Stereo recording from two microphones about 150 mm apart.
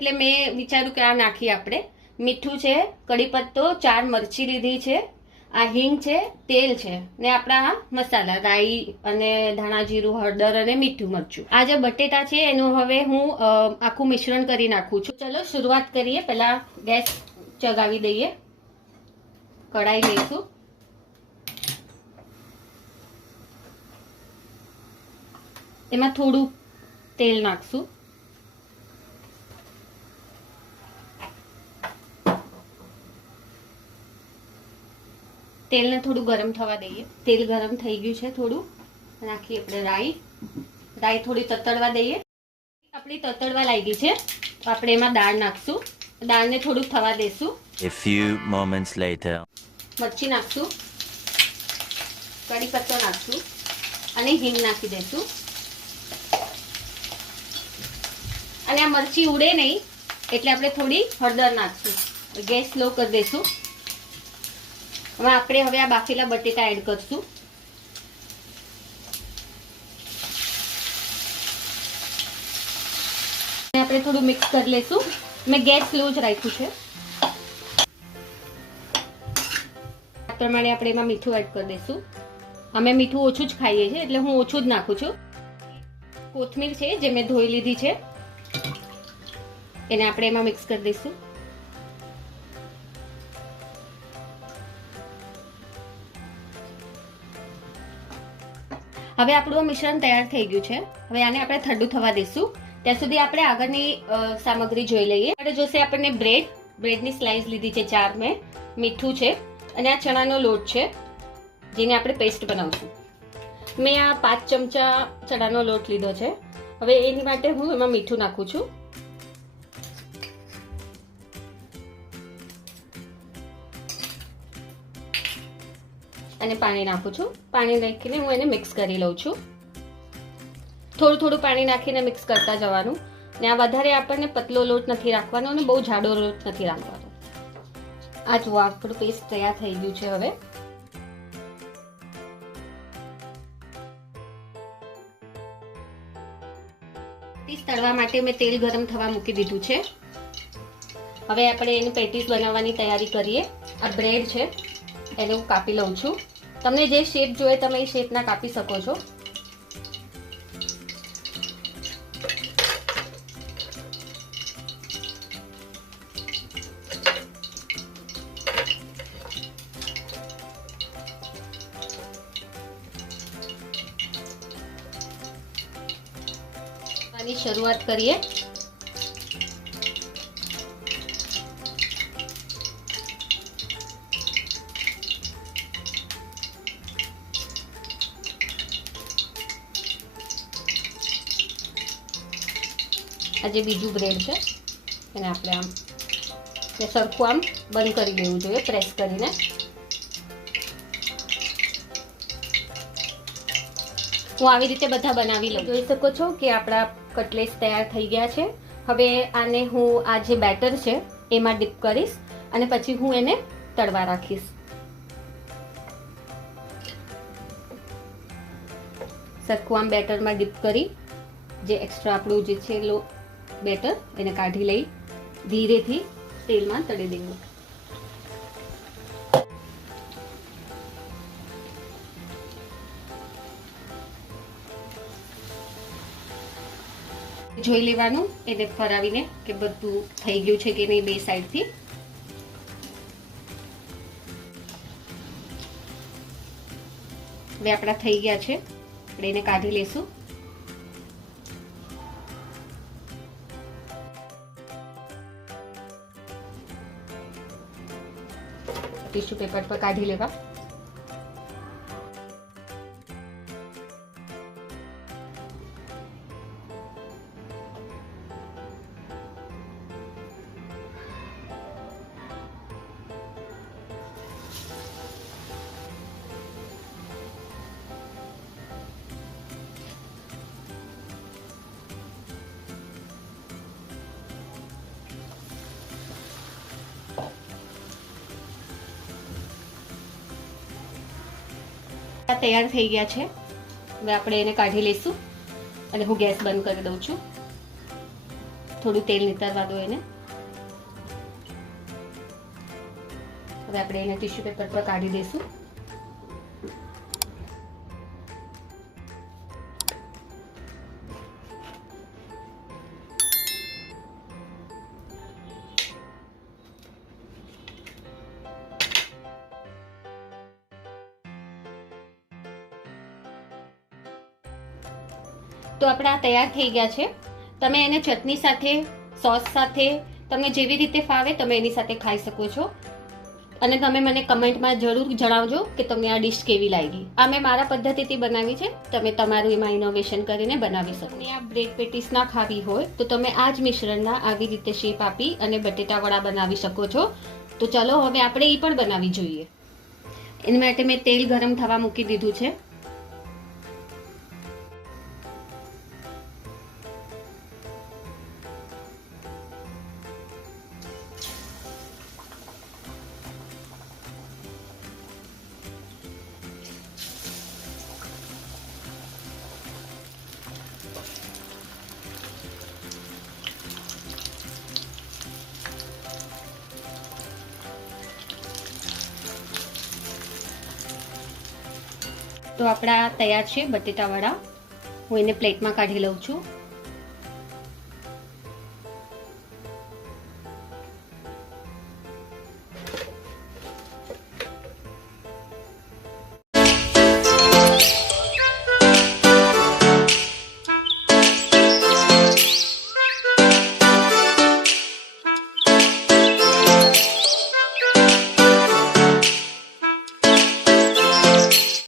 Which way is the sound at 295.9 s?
45° left (ahead or behind).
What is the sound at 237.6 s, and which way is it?
A woman's voice, 55° left (ahead or behind).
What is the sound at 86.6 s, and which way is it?
Speech, 55° left (ahead or behind).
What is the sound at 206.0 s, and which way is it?
A woman's voice, 20° left (ahead or behind).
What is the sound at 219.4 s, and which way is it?
A woman's voice, 25° left (ahead or behind).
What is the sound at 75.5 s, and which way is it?
Speech, 40° left (ahead or behind).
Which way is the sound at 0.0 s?
55° left (ahead or behind).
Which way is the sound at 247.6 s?
55° left (ahead or behind).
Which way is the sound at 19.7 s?
45° left (ahead or behind).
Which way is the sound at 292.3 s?
50° left (ahead or behind).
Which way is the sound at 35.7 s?
50° left (ahead or behind).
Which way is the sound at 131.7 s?
30° left (ahead or behind).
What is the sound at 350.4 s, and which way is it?
A woman's voice, 55° left (ahead or behind).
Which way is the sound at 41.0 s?
45° left (ahead or behind).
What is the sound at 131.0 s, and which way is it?
Speech, centre (ahead or behind).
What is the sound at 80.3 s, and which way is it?
A woman's voice, 55° left (ahead or behind).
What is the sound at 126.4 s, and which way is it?
A woman's voice, 35° left (ahead or behind).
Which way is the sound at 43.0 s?
50° left (ahead or behind).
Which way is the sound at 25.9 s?
45° left (ahead or behind).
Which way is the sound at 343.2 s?
45° left (ahead or behind).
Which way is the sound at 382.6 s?
50° left (ahead or behind).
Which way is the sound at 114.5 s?
40° left (ahead or behind).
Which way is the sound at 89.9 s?
55° left (ahead or behind).